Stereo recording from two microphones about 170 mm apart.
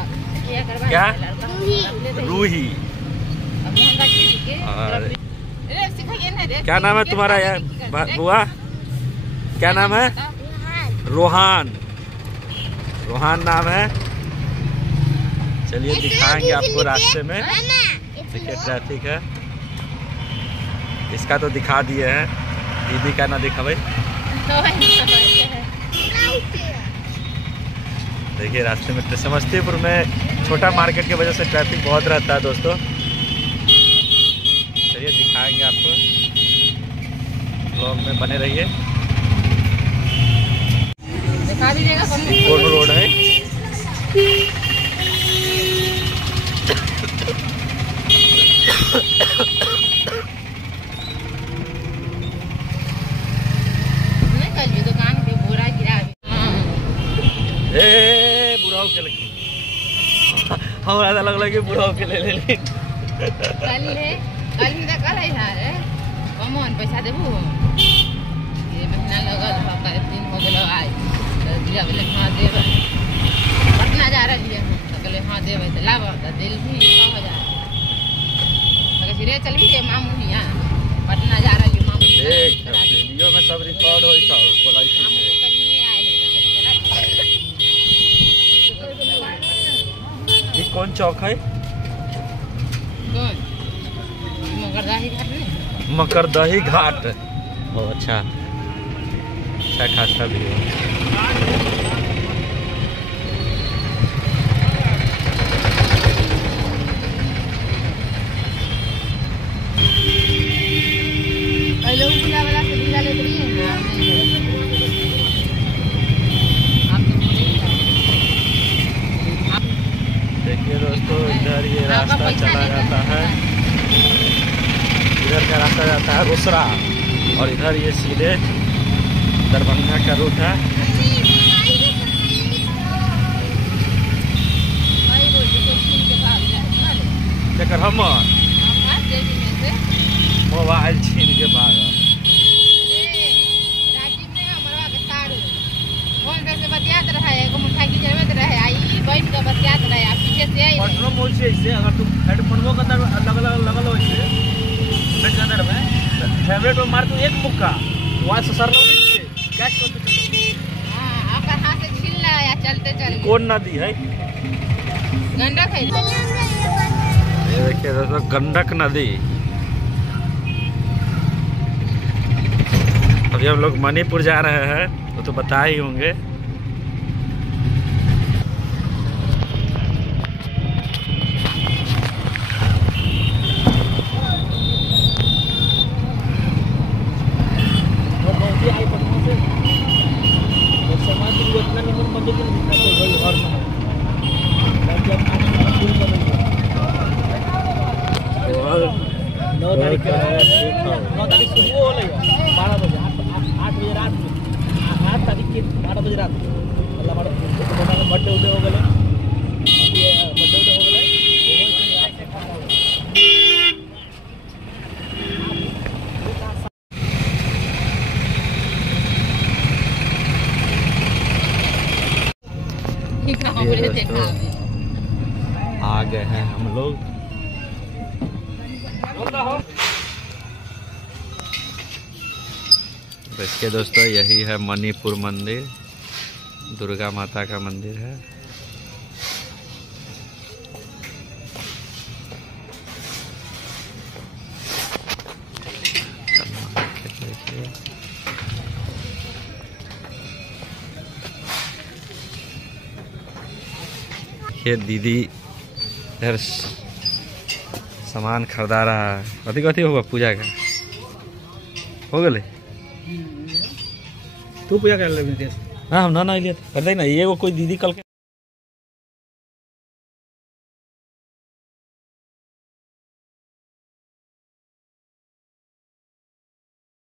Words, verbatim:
क्या रूही। क्या नाम है तुम्हारा यार बुआ? क्या नाम है? रोहान। रोहान नाम है। चलिए दिखाएंगे आपको रास्ते में। देखिए ट्रैफिक है, इसका तो दिखा दिए हैं, दीदी का ना दिखा भाई। देखिए रास्ते में समस्तीपुर में छोटा मार्केट की वजह से ट्रैफिक बहुत रहता है दोस्तों। चलिए दिखाएंगे आपको, ब्लॉग में बने रहिए। दिखा दीजिएगा कौन रोड है। दुकान पे बोरा गिरा। ए बुढ़ाओ के लगी हमारा तो लग लगे बुढ़ाओ के ले ले ली। कल ले कल में तक करे यार कमन पैसा देबू। ये महीना लगल है, दिन हो गेल आज दिया बोले हां देब। पटना जा रही है तो कहले हां देब तो लाब तो दिल भी छह हजार। तो फिर चल भी जे मामू हिया पटना जा रही है। मामू देख वीडियो में सब रिकॉर्ड होई था बोलाई थी। ये कौन चौक है? कौन? मकरदही घाट नहीं? मकरदही घाट। ओ अच्छा अच्छा खासा भी है। हेलो बुला वाला से बुला ले रही है ना आप तो आप। देखिए दोस्तों इधर ये रास्ता चला जाता है, इधर का रास्ता जाता है रोसड़ा और इधर ये सीधे दरभंगा का रूट है। लेकर हम मोबाइल छीन के भाग राजीव ने हमारा के तार फोन से बतियात रहा है, एगो मोटरसाइकिल चलत रहे, आई बैठ के बतियात रहे, आप पीछे से आई पटनो मोल से ऐसे अगर तुम हेडफोनवो के अंदर अलग अलग लगल हो से बैठ के अंदर में फेवरेट में मार तो एक मुक्का वहां से सर लोगे कैच कर। हां आपका हाथ से छीन ला या चलते चल। कौन नदी है? गंडक है। ये देखिए दोस्तों गंडक नदी। अभी हम लोग मणिपुर जा रहे हैं, वो तो बता ही होंगे। नौ तारीख नौ तारीख सुबह हो बारह बजे आठ बजे रात में आठ तारीख के बारह बजे रात मतलब बर्थडे उडे हो गए बर्थडे उडे हो गए। आ गए हैं हम लोग। देखिए दोस्तों यही है मणिपुर मंदिर, दुर्गा माता का मंदिर है। ये दीदी इधर सामान खरीदा रहा है। कथी कथी होगा पूजा का? हो गए तू पूजा कर ले। हाँ हम ना ना लिया कर दे ना। ये वो कोई दीदी कल के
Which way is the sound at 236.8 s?
Centre (ahead or behind).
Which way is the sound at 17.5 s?
55° left (ahead or behind).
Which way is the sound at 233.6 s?
5° right (ahead or behind).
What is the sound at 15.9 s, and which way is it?
Speech, 55° left (ahead or behind).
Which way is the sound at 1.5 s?
35° left (ahead or behind).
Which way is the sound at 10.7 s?
10° left (ahead or behind).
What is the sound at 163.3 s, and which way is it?
Speech, 15° right (ahead or behind).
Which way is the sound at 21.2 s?
10° left (ahead or behind).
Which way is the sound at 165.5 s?
60° left (ahead or behind).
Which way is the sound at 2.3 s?
15° left (ahead or behind).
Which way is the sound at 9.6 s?
15° left (ahead or behind).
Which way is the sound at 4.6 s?
Centre (ahead or behind).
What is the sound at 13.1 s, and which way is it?
Speech, 15° left (ahead or behind).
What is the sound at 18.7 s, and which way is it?
Speech, 5° left (ahead or behind).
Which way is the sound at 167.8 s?
Centre (ahead or behind).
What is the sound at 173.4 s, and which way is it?
Speech, 5° right (ahead or behind).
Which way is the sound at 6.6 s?
10° left (ahead or behind).